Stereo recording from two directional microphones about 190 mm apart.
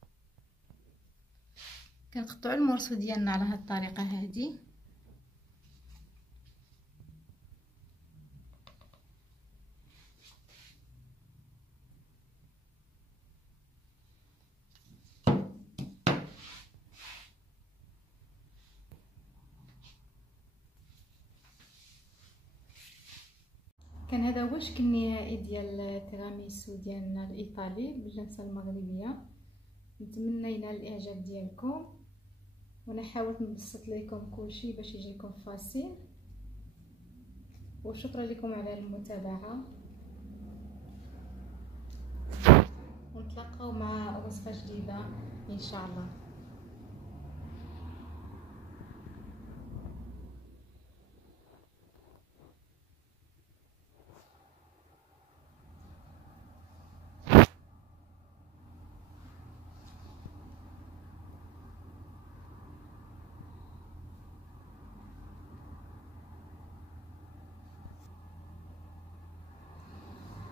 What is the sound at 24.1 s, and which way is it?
A woman's voice, 25° left (ahead or behind).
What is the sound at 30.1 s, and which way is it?
A woman's voice, 25° left (ahead or behind).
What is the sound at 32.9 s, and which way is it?
A woman's voice, 25° left (ahead or behind).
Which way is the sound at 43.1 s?
25° left (ahead or behind).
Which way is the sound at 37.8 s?
25° left (ahead or behind).